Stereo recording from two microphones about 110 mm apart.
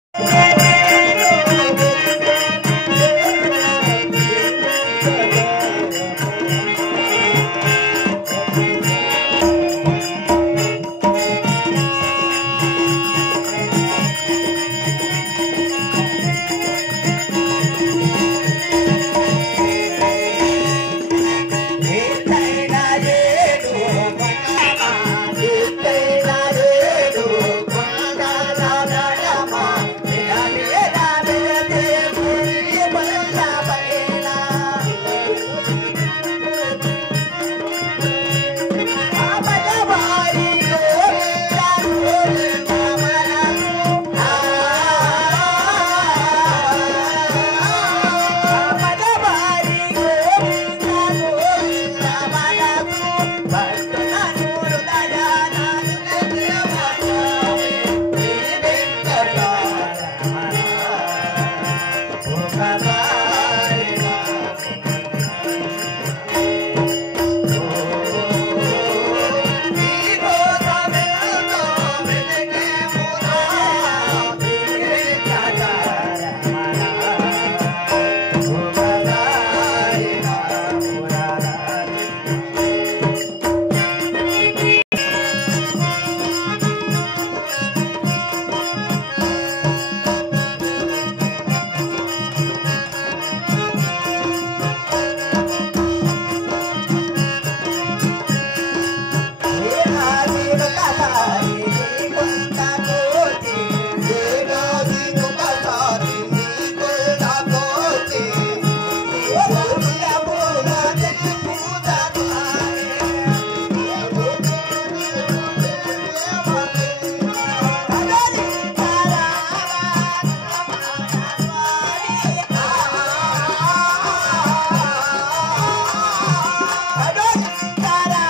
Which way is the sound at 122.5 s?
45° right (ahead or behind).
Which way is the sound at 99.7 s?
40° right (ahead or behind).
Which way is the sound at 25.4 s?
40° right (ahead or behind).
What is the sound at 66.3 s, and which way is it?
Music, 40° right (ahead or behind).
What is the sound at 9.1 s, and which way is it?
Music, 50° right (ahead or behind).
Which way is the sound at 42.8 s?
40° right (ahead or behind).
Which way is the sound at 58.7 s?
40° right (ahead or behind).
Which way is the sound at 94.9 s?
40° right (ahead or behind).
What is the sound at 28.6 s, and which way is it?
Music, 40° right (ahead or behind).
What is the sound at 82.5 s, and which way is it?
Music, 35° right (ahead or behind).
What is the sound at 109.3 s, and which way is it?
Music, 45° right (ahead or behind).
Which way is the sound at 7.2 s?
45° right (ahead or behind).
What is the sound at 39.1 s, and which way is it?
Music, 40° right (ahead or behind).